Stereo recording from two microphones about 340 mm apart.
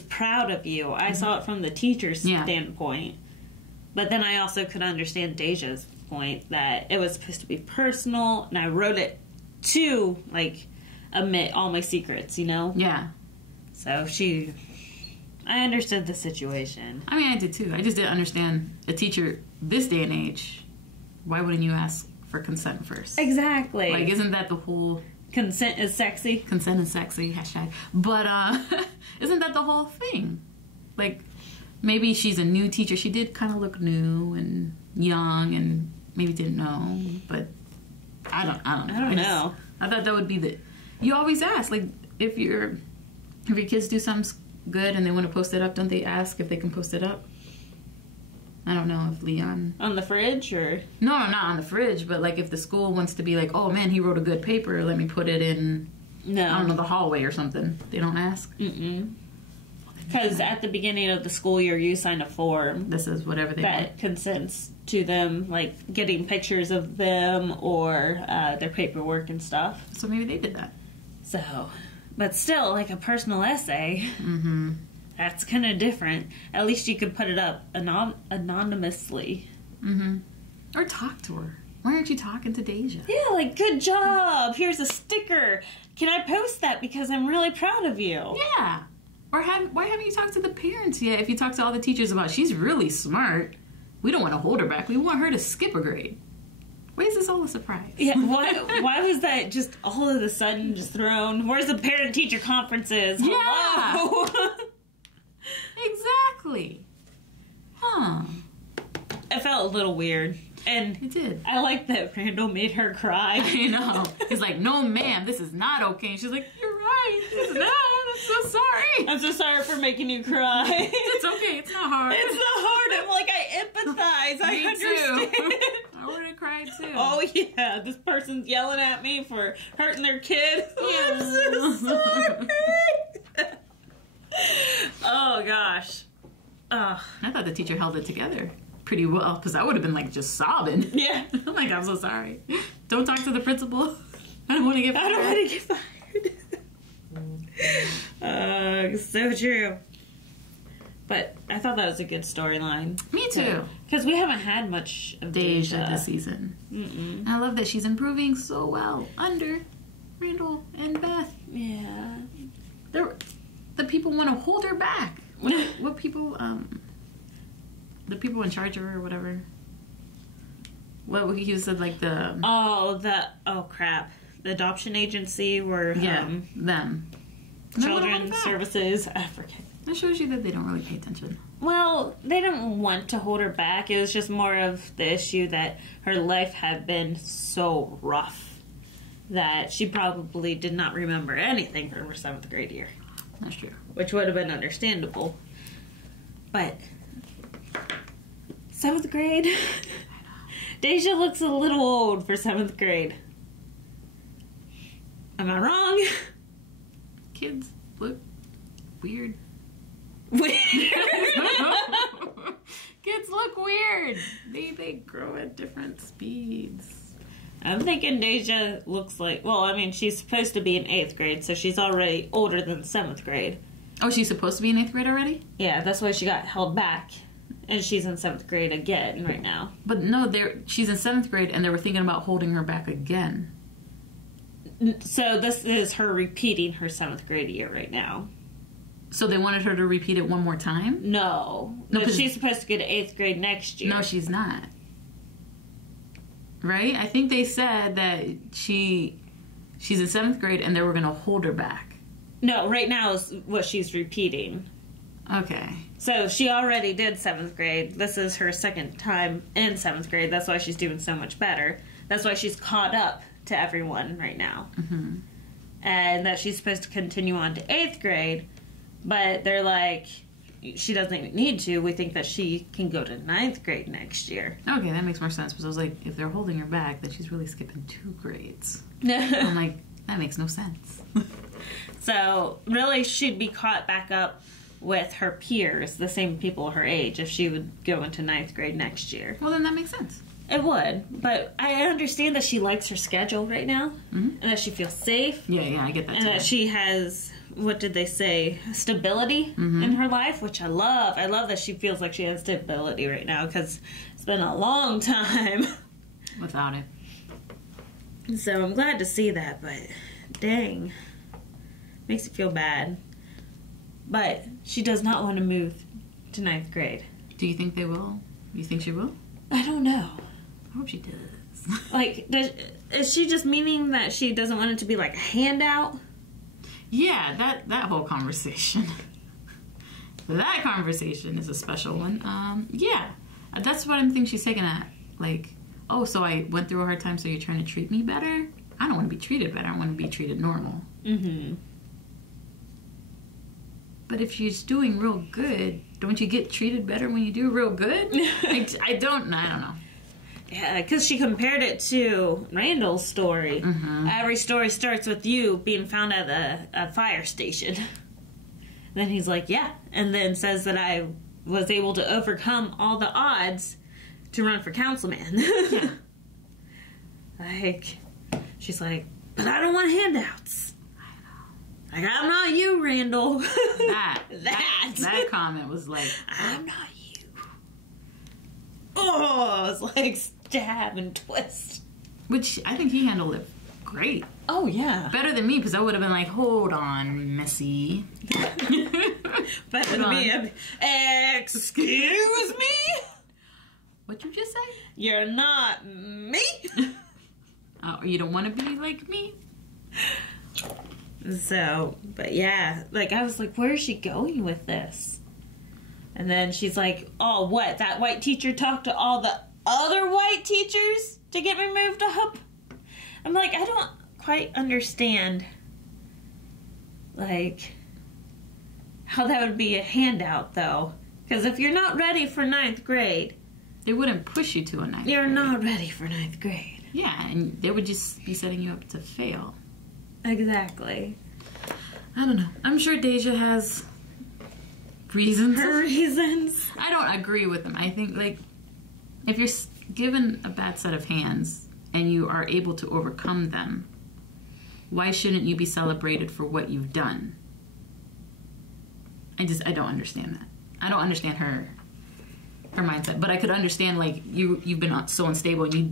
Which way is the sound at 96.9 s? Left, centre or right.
Right.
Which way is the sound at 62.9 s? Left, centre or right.
Right.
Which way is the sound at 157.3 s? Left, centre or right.
Right.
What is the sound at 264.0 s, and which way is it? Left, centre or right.
Speech, left.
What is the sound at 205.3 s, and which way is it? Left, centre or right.
Speech, left.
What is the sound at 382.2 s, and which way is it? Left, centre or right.
Speech, right.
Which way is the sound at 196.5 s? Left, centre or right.
Left.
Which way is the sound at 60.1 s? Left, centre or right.
Centre.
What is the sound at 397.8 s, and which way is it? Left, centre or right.
Speech, right.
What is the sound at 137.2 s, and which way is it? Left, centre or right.
Speech, right.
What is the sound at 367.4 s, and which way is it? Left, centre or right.
A woman's voice, left.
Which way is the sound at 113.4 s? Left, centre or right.
Right.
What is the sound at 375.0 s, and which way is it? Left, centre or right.
Speech, right.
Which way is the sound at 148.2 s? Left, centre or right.
Left.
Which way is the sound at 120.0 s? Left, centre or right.
Centre.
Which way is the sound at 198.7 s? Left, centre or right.
Left.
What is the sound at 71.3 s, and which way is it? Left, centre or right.
Speech, left.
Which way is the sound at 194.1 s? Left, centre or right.
Left.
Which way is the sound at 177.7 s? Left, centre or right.
Left.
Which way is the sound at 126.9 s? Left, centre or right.
Left.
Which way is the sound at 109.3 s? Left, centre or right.
Left.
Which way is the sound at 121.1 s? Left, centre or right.
Right.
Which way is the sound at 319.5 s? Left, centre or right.
Left.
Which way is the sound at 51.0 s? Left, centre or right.
Right.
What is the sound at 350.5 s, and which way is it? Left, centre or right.
Speech, left.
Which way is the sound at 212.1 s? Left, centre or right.
Right.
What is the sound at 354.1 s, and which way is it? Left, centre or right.
Speech, left.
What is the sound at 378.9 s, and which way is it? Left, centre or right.
Speech, left.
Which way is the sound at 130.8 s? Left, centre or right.
Right.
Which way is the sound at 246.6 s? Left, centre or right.
Right.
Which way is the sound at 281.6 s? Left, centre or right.
Left.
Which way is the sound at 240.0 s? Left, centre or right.
Right.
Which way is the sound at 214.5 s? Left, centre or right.
Right.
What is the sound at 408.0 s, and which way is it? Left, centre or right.
A woman's voice, left.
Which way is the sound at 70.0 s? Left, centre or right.
Right.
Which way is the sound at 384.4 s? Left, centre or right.
Centre.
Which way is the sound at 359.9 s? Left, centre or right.
Left.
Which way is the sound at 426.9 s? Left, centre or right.
Right.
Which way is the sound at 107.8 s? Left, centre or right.
Right.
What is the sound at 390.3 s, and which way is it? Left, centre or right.
A woman's voice, left.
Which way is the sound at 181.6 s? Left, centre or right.
Centre.